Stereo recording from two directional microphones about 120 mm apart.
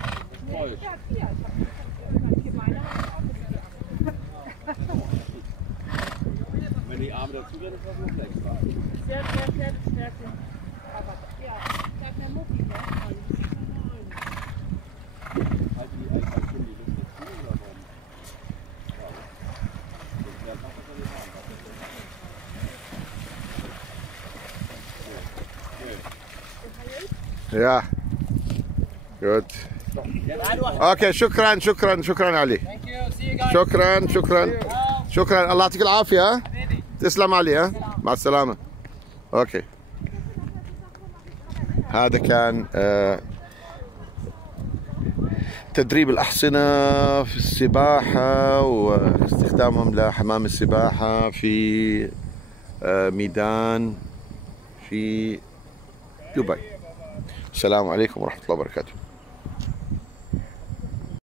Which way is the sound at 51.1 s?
75° left (ahead or behind).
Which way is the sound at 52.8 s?
10° left (ahead or behind).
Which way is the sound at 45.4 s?
10° left (ahead or behind).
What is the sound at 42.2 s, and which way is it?
Speech, 25° left (ahead or behind).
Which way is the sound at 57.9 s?
5° left (ahead or behind).